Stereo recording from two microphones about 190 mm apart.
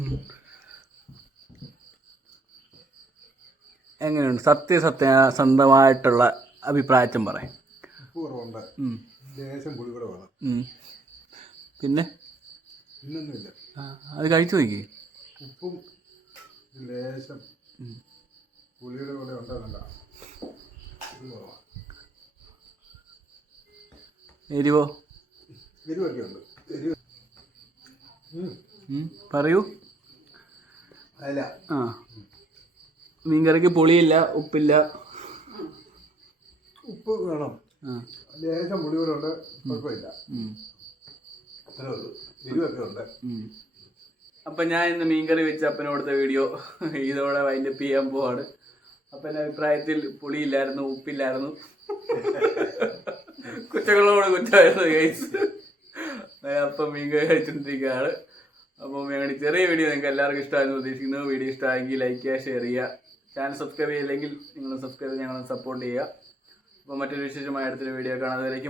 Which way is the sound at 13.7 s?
25° right (ahead or behind).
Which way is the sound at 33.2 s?
15° right (ahead or behind).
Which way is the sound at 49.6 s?
5° right (ahead or behind).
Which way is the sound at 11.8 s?
25° right (ahead or behind).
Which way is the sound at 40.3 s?
15° right (ahead or behind).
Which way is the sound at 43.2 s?
15° right (ahead or behind).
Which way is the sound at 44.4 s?
5° right (ahead or behind).